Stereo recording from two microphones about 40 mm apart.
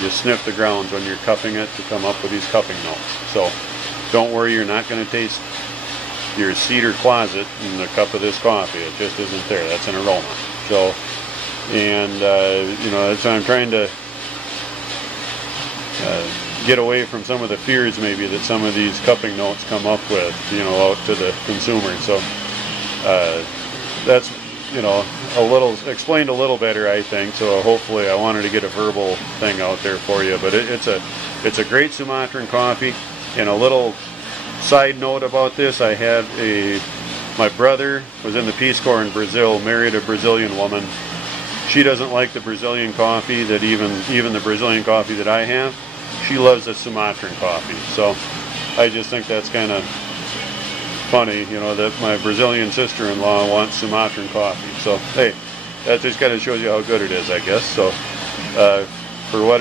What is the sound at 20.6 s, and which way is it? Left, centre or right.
Speech, right.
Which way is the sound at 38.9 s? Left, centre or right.
Right.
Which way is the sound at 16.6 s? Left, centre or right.
Right.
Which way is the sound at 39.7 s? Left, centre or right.
Right.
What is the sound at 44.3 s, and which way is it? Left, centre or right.
Speech, right.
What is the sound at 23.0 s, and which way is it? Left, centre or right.
Speech, right.